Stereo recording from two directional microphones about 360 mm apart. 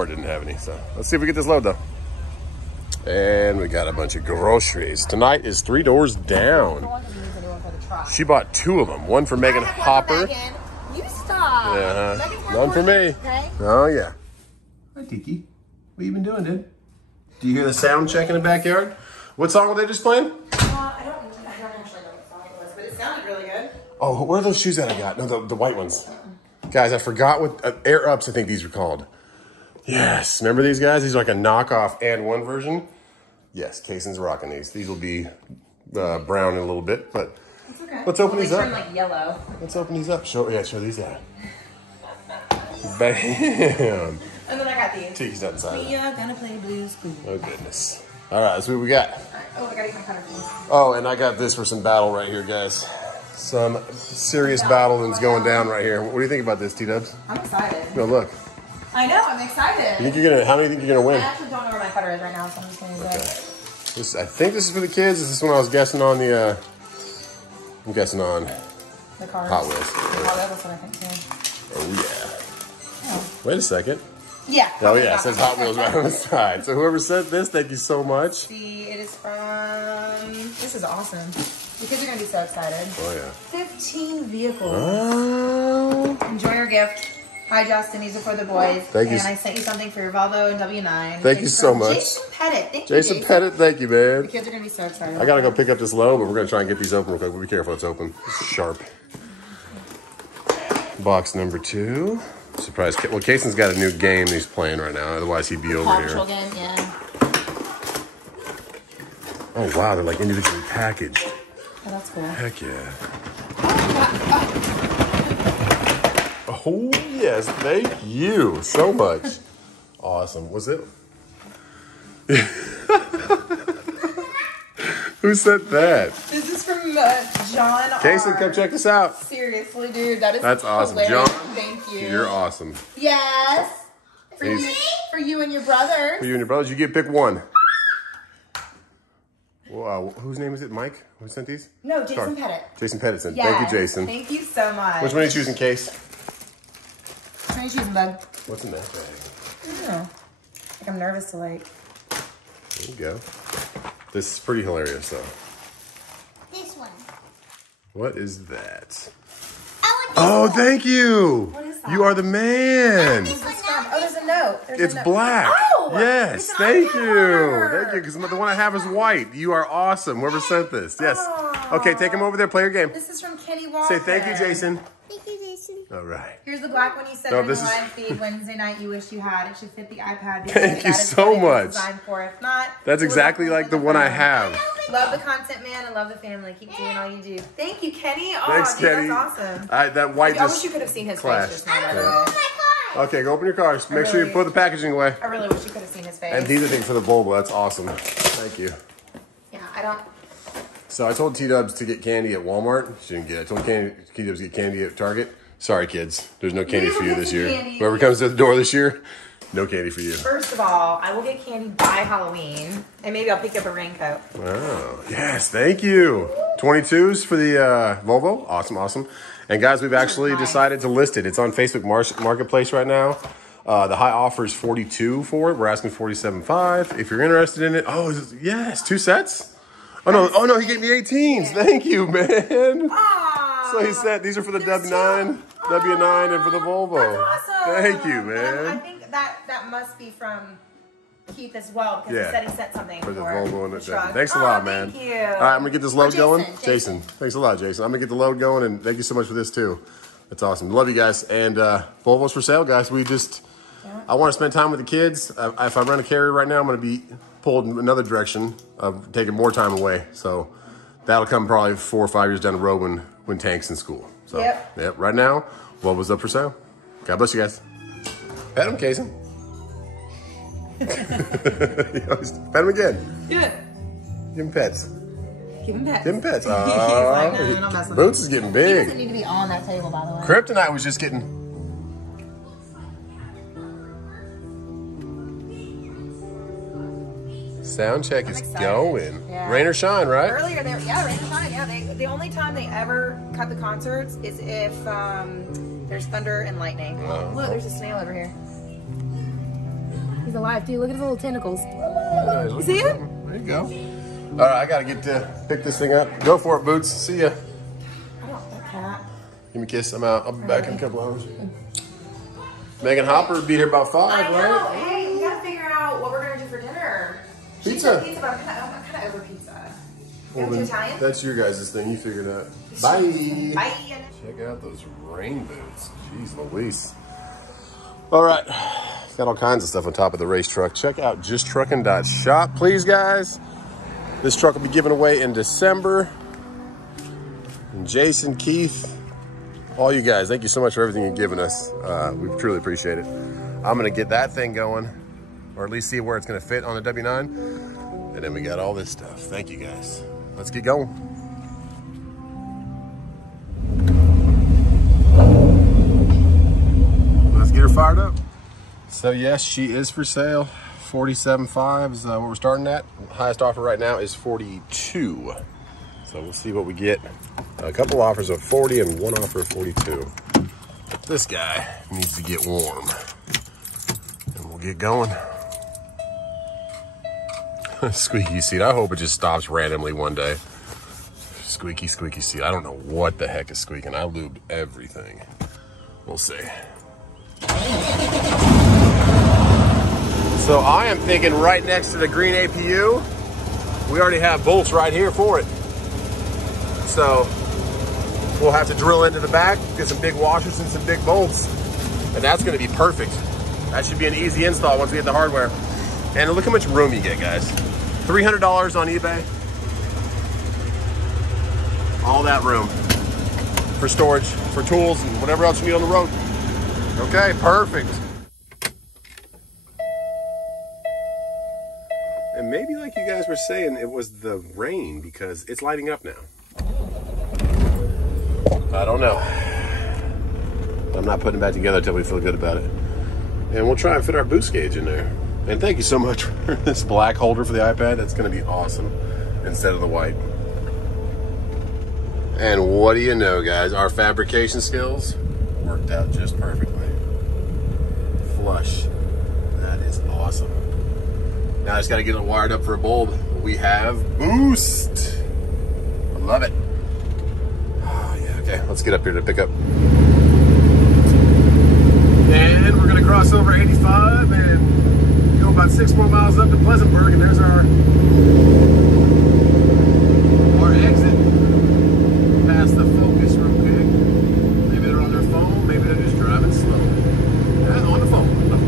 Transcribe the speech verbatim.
Didn't have any, so let's see if we get this load though. And we got a bunch of groceries. Tonight is Three Doors Down. She bought two of them. One for Megan Hopper. Megan. You stop. Uh-huh. None for me. Okay. Oh yeah. Hi Tiki. What you been doing, dude? Do you hear the sound check in the backyard? What song were they just playing? Uh, I don't. I don't actually know what song it was, but it sounded really good. Oh, where are those shoes that I got? No, the, the white ones. Mm-mm. Guys, I forgot what uh, Air Ups. I think these were called. Yes, remember these guys? These are like a knockoff and one version. Yes, Kaysen's rocking these. These will be uh, brown in a little bit, but okay. Let's open well, these they up. Turn like yellow. Let's open these up. Show yeah, show these out. Bam. And then I got these. Tiki's not inside. We are gonna play Blue's Clues. Oh goodness. All right, that's what we got. Right. Oh, I gotta eat my cutter too. Oh, and I got this for some battle right here, guys. Some serious battle that's going down right here. What do you think about this, T-Dubs? I'm excited. No, look. I know, I'm excited. You think you're gonna? How many do you think you're gonna win? I actually don't know where my cutter is right now, so I'm just gonna use okay. it. This, I think this is for the kids. This is when I was guessing on the. Uh, I'm guessing on. The cars. Hot Wheels. The Hot Wheels, that's what I think too. Oh yeah. Oh. Wait a second. Yeah. Oh yeah, it says Hot Wheels right on the side. So whoever sent this, thank you so much. See, it is from. This is awesome. The kids are gonna be so excited. Oh yeah. Fifteen vehicles. Oh. Enjoy your gift. Hi, Justin. These are for the boys. Thank and you. And I sent you something for your Volvo and W nine. Thank Thanks you so much. Jason Pettit. Thank Jason you, Jason Pettit. Thank you, man. The kids are going to be so excited. I got to go pick up this load, but we're going to try and get these open real quick. But be careful. It's open. It's sharp. Box number two. Surprise. Well, Kaysen's got a new game he's playing right now. Otherwise, he'd be over Paw here. Game, yeah. Oh, wow. They're like individually packaged. Oh, that's cool. Heck yeah. Oh, Oh, yes. Thank you so much. Awesome. Was it? Who said that? This is from uh, John Kaysen, come check this out. Seriously, dude. That is That's awesome. Hilarious. John, thank you. You're awesome. Yes. For you, for you and your brothers. For you and your brothers. You get pick one. Wow, whose name is it? Mike? Who sent these? No, Jason Sorry. Pettit. Jason Pettit sent. Yes. Thank you, Jason. Thank you so much. Which one are you choosing, Case? Which one are you choosing, bud? What's in that bag? I don't know. Like I'm nervous to like. There you go. This is pretty hilarious, though. This one. What is that? Oh, one. Thank you. What is that? You are the man. Oh, oh there's a note. There's it's a note. Black. Oh, yes, thank you. Thank you, because the one I have is white. You are awesome. Whoever sent this. Yes. Oh. Okay, take him over there. Play your game. This is from Kenny Walker. Say thank you, Jason. Thank you, Jason. All right. Here's the black one you said no, in the is... live feed Wednesday night. You wish you had. It should fit the iPad. Thank you so much. For. If not, that's exactly like the one I have. Love the content, man. I love the family. Keep doing all you do. Thank you, Kenny. Oh, Thanks, dude, Kenny. That's awesome. I, that white like, just I wish you could have seen his clashed. face just now. I yeah. my okay, go open your cars. Make really, sure you put the packaging away. I really wish you could have seen his face. And these are things for the Volvo. That's awesome. Thank you. Yeah, I don't. So I told T-Dubs to get candy at Walmart. She didn't get it. I told T-Dubs to get candy at Target. Sorry, kids. There's no candy for you this year. Candy. Whoever comes to the door this year, no candy for you. First of all, I will get candy by Halloween, and maybe I'll pick up a raincoat. Wow. Yes, thank you. twenty-twos for the uh, Volvo. Awesome, awesome. And guys, we've actually decided to list it. It's on Facebook Mar Marketplace right now. Uh, the high offer is forty-two for it. We're asking forty-seven five. If you're interested in it, oh, is it, yes, two sets. Oh no, oh no, he gave me eighteens. Thank you, man. Aww. So he said these are for the W nine, W nine, and for the Volvo. That's awesome. Thank you, man. I think that that must be from Keith as well because yeah. he said he set something for the Volvo and the truck. Thanks a oh, lot, man. Thank you. All right, I'm gonna get this load Jason, going. Jason. Jason, thanks a lot, Jason. I'm gonna get the load going, and thank you so much for this too. That's awesome. Love you guys. And uh, Volvo's for sale, guys. We just, yeah. I want to spend time with the kids. Uh, if I run a carrier right now, I'm gonna be pulled in another direction of taking more time away. So that'll come probably four or five years down the road when when Tank's in school. So yep. yep. Right now, Volvo's up for sale. God bless you guys. Pet him, Kason. Pet him again. Do it. Give him pets. Give him pets. Give him pets. Uh, like, no, no, no, Boots is getting big. He doesn't need to be on that table, by the way. Kryptonite was just getting. Sound check I'm is excited. going. Yeah. Rain or shine, right? Earlier, there, yeah, rain or shine. Yeah, they, the only time they ever cut the concerts is if um, there's thunder and lightning. Oh, look, there's a snail over here. He's alive, too. Look at his little tentacles. Oh, you see it? There you go. All right, I got to get to pick this thing up. Go for it, Boots. See ya. I don't like that. Give me a kiss. I'm out. I'll be back in a couple hours. Megan Hopper will be here about five, I know. right? Hey, we got to figure out what we're going to do for dinner. Pizza. She said pizza, but I'm kind of, kind of over pizza. Well, then, Italian? That's your guys' thing. You figure it out. Bye. Bye. Check out those rain boots. Jeez Louise. All right. Got all kinds of stuff on top of the race truck. Check out just trucking dot shop, please, guys. This truck will be given away in December. And Jason, Keith, all you guys, thank you so much for everything you've given us. Uh, we truly appreciate it. I'm going to get that thing going, or at least see where it's going to fit on the W nine. And then we got all this stuff. Thank you, guys. Let's get going. Let's get her fired up. So yes, she is for sale. forty-seven five is uh, what we're starting at. Highest offer right now is forty-two. So we'll see what we get. A couple offers of forty and one offer of forty-two. But this guy needs to get warm. And we'll get going. Squeaky seat. I hope it just stops randomly one day. Squeaky, squeaky seat. I don't know what the heck is squeaking. I lubed everything. We'll see. So I am thinking right next to the green A P U, we already have bolts right here for it. So we'll have to drill into the back, get some big washers and some big bolts. And that's gonna be perfect. That should be an easy install once we get the hardware. And look how much room you get, guys. three hundred dollars on eBay. All that room for storage, for tools, and whatever else you need on the road. Okay, perfect. And maybe like you guys were saying, it was the rain because it's lighting up now. I don't know. I'm not putting it back together until we feel good about it. And we'll try and fit our boost gauge in there. And thank you so much for this black holder for the iPad. That's gonna be awesome instead of the white. And what do you know, guys? Our fabrication skills worked out just perfectly. Flush. That is awesome. Now I just gotta get it wired up for a bulb. We have boost. I love it. Oh, yeah, okay, let's get up here to pick up. And we're gonna cross over eighty-five and go about six more miles up to Pleasantburg, and there's our, our exit past the Focus real quick. Maybe they're on their phone, maybe they're just driving slow. Yeah, on the phone.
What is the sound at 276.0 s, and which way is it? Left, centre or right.
A man's voice, centre.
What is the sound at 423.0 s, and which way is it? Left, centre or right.
Speech, centre.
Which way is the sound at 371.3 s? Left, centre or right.
Centre.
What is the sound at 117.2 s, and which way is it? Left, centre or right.
Speech, centre.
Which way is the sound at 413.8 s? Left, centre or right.
Centre.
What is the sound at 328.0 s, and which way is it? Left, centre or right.
Speech, centre.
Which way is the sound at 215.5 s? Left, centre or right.
Centre.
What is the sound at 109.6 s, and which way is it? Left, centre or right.
Speech, centre.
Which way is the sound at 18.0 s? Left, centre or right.
Centre.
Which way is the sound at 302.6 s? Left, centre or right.
Centre.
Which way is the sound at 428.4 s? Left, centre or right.
Centre.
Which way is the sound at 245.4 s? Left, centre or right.
Centre.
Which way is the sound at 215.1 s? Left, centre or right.
Centre.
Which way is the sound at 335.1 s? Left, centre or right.
Centre.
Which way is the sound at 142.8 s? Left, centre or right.
Centre.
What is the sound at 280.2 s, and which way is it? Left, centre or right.
Speech, centre.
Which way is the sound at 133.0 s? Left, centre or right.
Centre.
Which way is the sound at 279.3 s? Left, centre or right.
Left.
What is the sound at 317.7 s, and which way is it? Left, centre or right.
A woman's voice, centre.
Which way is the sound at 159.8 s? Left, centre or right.
Centre.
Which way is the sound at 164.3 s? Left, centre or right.
Centre.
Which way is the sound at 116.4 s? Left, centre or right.
Centre.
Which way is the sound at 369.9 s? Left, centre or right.
Left.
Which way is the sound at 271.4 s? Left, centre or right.
Centre.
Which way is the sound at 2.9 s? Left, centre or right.
Centre.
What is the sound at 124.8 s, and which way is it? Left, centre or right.
Speech, centre.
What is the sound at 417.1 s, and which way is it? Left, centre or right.
Speech, centre.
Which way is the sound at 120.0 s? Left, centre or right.
Centre.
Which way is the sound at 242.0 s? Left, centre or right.
Centre.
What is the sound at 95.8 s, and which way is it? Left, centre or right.
Speech, centre.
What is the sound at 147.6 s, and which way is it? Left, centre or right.
Speech, centre.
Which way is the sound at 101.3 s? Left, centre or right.
Centre.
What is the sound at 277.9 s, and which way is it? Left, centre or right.
A man's voice, centre.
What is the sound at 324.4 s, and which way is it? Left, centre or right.
A man's voice, centre.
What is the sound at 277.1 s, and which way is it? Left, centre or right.
Speech, centre.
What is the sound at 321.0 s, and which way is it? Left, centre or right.
Speech, centre.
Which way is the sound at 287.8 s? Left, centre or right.
Centre.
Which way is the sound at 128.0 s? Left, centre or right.
Centre.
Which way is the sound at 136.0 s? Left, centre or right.
Centre.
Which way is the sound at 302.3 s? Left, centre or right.
Centre.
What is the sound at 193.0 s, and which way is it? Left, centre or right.
Speech, centre.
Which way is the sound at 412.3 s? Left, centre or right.
Centre.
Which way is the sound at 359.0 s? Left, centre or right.
Centre.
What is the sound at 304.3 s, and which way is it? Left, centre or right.
Speech, centre.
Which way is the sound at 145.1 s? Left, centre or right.
Centre.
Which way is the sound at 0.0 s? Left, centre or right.
Centre.